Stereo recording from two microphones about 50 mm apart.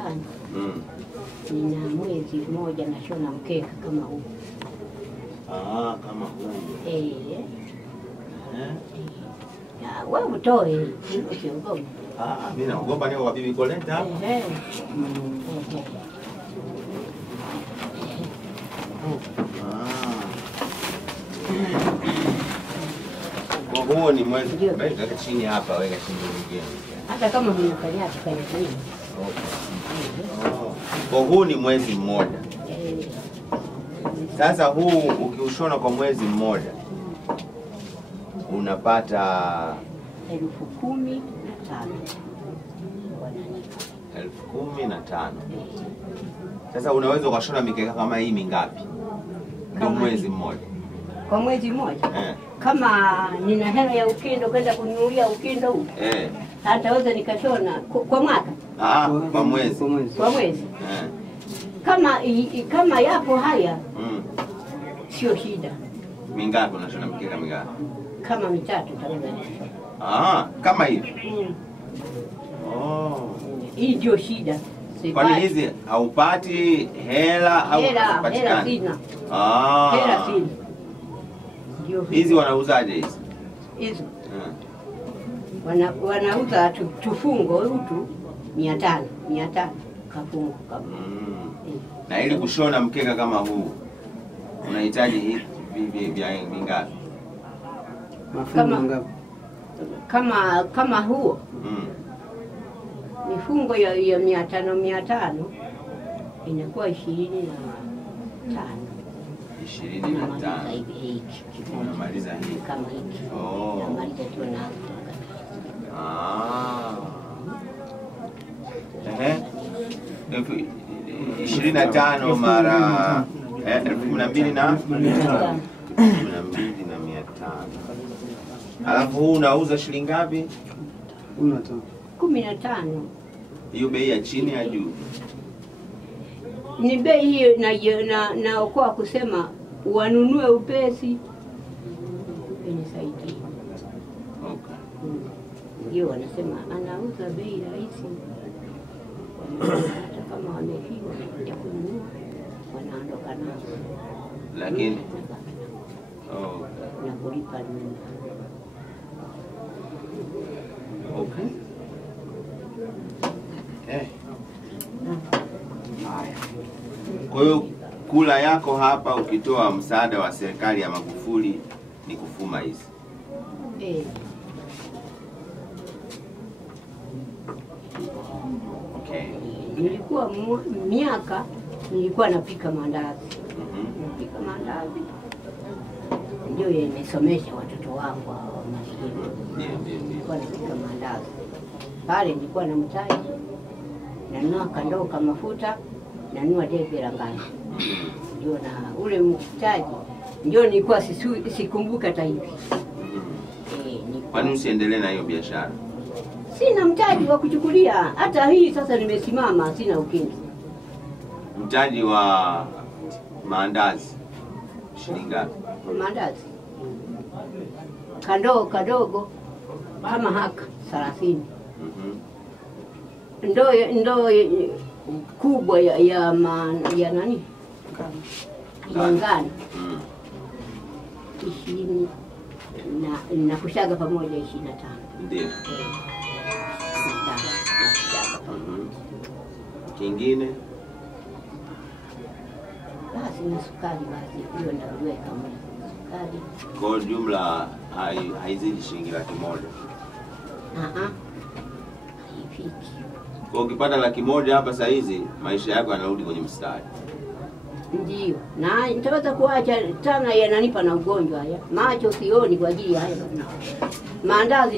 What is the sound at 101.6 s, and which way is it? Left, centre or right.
A man's voice, centre.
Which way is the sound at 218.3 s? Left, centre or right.
Centre.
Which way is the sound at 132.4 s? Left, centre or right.
Centre.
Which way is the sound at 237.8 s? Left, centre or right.
Left.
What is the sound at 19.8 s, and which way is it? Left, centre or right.
Wild animals, centre.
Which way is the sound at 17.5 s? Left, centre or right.
Centre.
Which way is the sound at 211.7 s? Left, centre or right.
Centre.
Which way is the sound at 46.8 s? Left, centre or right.
Centre.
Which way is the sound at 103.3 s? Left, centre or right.
Centre.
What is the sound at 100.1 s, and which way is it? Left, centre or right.
A woman's voice, centre.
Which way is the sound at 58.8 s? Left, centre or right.
Centre.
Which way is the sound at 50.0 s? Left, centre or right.
Centre.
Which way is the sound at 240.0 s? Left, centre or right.
Centre.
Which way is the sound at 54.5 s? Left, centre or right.
Centre.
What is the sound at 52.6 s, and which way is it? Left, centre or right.
A woman's voice, centre.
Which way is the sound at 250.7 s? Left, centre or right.
Centre.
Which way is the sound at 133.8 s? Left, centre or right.
Centre.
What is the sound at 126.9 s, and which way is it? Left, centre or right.
Music, centre.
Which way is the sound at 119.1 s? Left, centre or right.
Centre.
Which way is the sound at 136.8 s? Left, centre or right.
Centre.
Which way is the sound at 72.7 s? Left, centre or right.
Centre.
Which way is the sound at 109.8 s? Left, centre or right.
Centre.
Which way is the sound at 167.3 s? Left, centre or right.
Left.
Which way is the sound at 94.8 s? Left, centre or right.
Centre.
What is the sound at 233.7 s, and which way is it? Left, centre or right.
Speech, centre.